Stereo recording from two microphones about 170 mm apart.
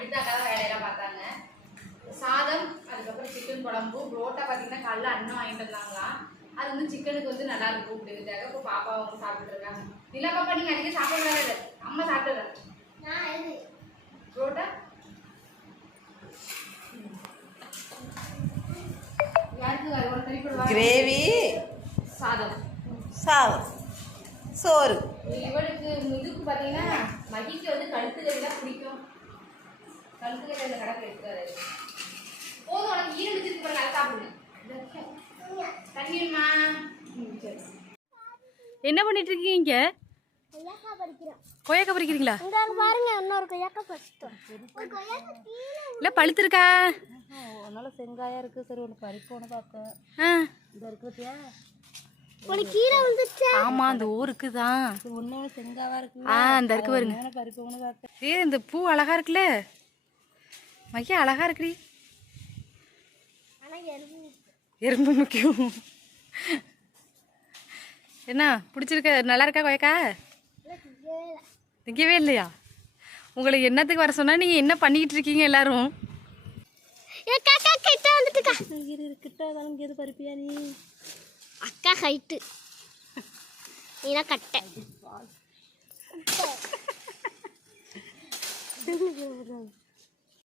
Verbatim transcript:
இதுக்காக வேலையெல்லாம் பார்த்தாங்க. சாதம், அதுக்கப்புறம் சிக்கன் குழம்பு. புரோட்டா பார்த்தீங்கன்னா காலைல அண்ணன் வாங்கிட்டு வந்தாங்களாம். அது வந்து சிக்கனுக்கு வந்து நல்லா இருக்கும் அப்படிங்கிறதுக்காக இப்போ பாப்பா அவங்க சாப்பிட்டு இருக்காங்க. இல்லை பாப்பா நீங்கள் அதிகம் சாப்பிட்றாரு, அம்மா சாப்பிட்டுறேன். புரோட்டா கிரேவி, சாதம் சாதம் சோறு. இவனுக்கு இதுக்கு பார்த்தீங்கன்னா மகிக்கு வந்து கழுத்து கறிதான் பிடிக்கும். கழுத்து கறி அந்த கடை எடுத்துக்காரு. போதும், உனக்கு ஈரம் வச்சிருக்கு பாருங்க, அதை சாப்பிடுங்க. தண்ணிமா என்ன பண்ணிட்டு இருக்கீங்க? கொய்யாக்கா பறிக்கிறீங்களா? பாருங்க, இன்னொரு கொய்யாக்கா பறிச்சிட்டோம். இல்ல பழுத்து இருக்கா? அதனால செங்காயா இருக்கு. சரி ஒன்று பறிக்கணும்னு பார்த்தேன். இந்த இருக்குதியா உனக்கு கீழே வந்துச்சா? ஆமா, அந்த ஊருக்கு தான். ஒண்ணு செங்காவா இருக்கு. ஆ, அந்த இருக்கு பாருங்க. நான் பறிக்கணும்னு பார்த்தேன். ஏய், இந்த பூ அழகா இருக்குல மையா, அழகா இருக்குடி. ஆனா எறும்பு எறும்பு முக்கியம். என்ன பிடிச்சிருக்க? நல்லா இருக்கா கொய்யாக்கா? திங்கவே இல்லையா? உங்களுக்கு என்னத்துக்கு வர சொன்னா நீங்க என்ன பண்ணிக்கிட்டு இருக்கீங்க எல்லாரும்? அக்கா ஹைட்டு நீனா கட்டை.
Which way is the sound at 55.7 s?
60° left (ahead or behind).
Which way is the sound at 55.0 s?
40° left (ahead or behind).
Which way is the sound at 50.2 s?
Centre (ahead or behind).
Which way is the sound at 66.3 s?
Centre (ahead or behind).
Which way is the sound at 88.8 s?
30° left (ahead or behind).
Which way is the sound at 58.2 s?
5° left (ahead or behind).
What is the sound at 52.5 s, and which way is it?
A child's voice, 20° left (ahead or behind).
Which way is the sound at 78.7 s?
40° left (ahead or behind).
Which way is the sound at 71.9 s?
5° right (ahead or behind).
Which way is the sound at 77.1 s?
Centre (ahead or behind).